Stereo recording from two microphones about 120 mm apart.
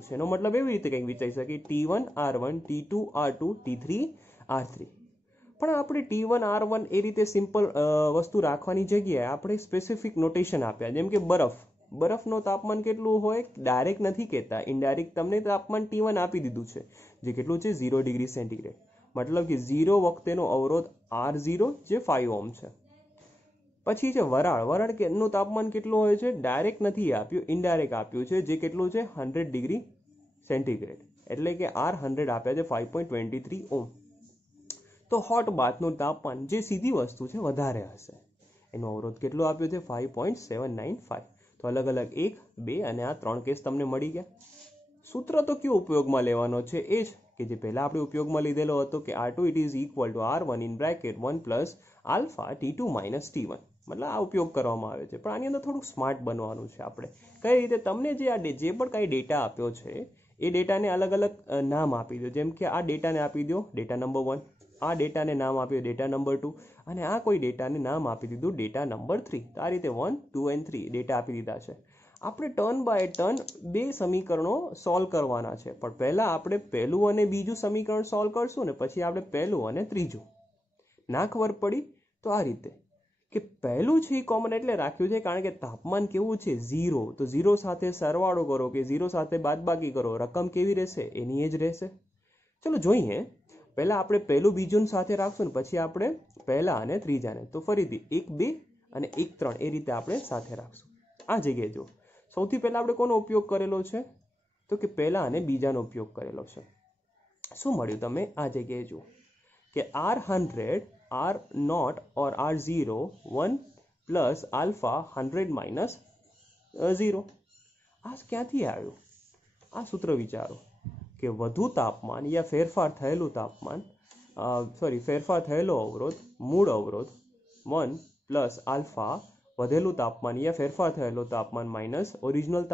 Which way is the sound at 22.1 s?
20° left (ahead or behind).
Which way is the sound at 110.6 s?
20° left (ahead or behind).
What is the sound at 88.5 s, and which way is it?
Speech, 20° left (ahead or behind).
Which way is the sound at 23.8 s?
20° left (ahead or behind).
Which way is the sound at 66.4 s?
20° left (ahead or behind).